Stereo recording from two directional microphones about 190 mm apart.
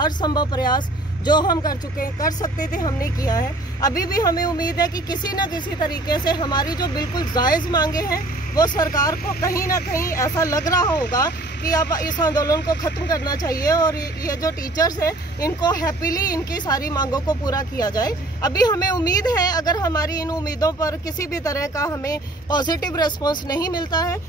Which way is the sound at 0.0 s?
20° left (ahead or behind).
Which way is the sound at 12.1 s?
20° left (ahead or behind).